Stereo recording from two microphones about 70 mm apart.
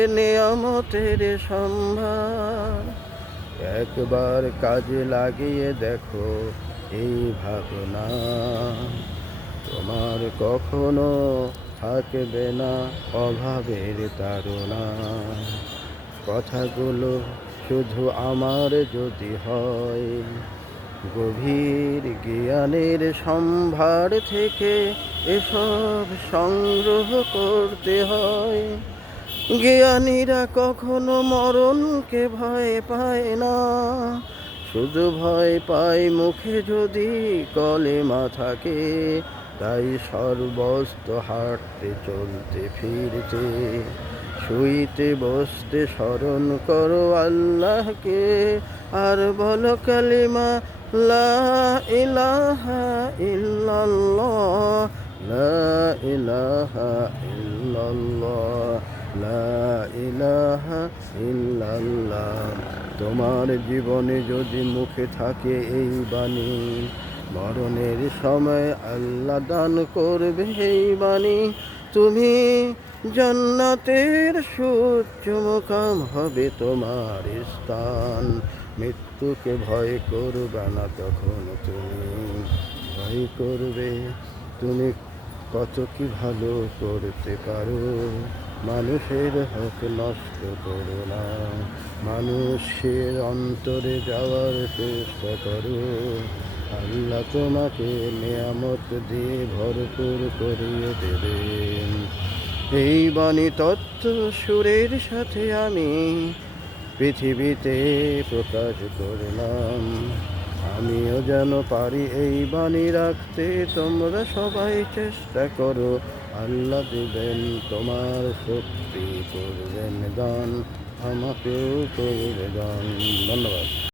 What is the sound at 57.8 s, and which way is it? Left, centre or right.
Mantra, right.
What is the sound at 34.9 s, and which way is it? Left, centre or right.
Speech, right.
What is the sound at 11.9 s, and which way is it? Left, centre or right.
Speech, right.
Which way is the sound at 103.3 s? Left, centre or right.
Right.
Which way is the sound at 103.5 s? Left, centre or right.
Right.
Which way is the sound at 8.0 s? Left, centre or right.
Right.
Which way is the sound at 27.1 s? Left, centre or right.
Right.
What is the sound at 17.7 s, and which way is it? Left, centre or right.
Speech, centre.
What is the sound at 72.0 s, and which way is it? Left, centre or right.
Mantra, right.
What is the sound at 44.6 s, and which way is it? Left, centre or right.
Speech, right.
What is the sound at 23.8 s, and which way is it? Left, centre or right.
Speech, right.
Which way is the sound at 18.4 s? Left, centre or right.
Right.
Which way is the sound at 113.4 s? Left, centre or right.
Right.